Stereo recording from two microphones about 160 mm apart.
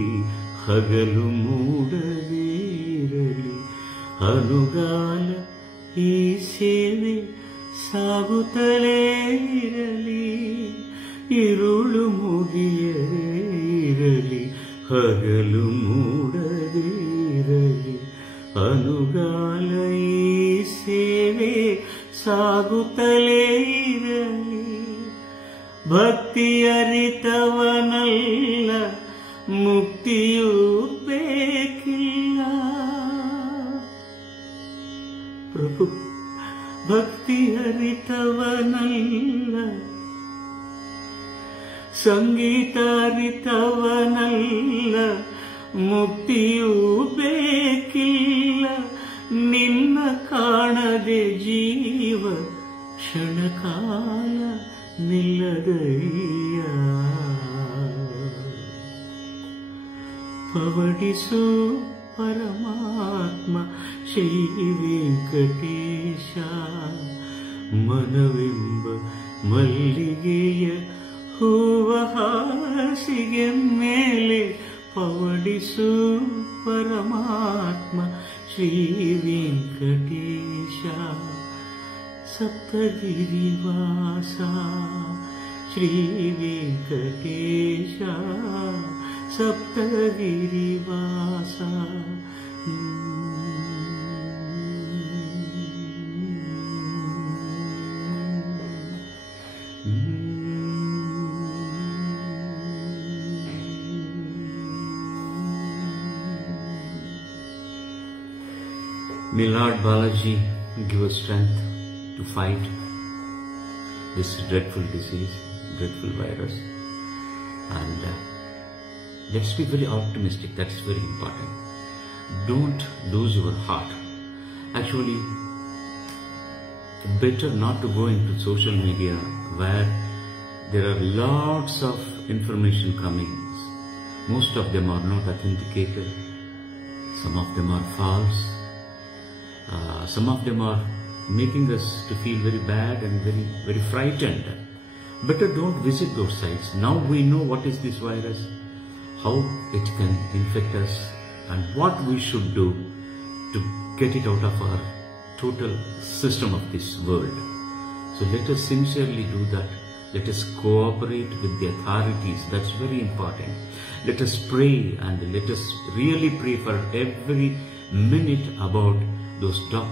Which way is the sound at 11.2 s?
10° right (ahead or behind).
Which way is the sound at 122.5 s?
10° right (ahead or behind).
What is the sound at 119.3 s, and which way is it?
Speech, 10° right (ahead or behind).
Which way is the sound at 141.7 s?
10° right (ahead or behind).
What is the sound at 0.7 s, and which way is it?
Mantra, 10° right (ahead or behind).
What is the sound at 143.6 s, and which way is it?
Speech, 10° right (ahead or behind).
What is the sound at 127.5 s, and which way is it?
Speech, 10° right (ahead or behind).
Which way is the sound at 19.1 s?
10° right (ahead or behind).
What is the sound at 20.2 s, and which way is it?
Music, 10° right (ahead or behind).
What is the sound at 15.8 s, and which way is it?
Music, 30° right (ahead or behind).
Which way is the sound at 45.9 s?
10° right (ahead or behind).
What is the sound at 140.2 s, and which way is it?
Speech, 5° right (ahead or behind).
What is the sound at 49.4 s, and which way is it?
Music, 10° right (ahead or behind).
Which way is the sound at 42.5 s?
10° right (ahead or behind).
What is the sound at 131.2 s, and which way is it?
Speech, 10° right (ahead or behind).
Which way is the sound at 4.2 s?
10° right (ahead or behind).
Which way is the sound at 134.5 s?
10° right (ahead or behind).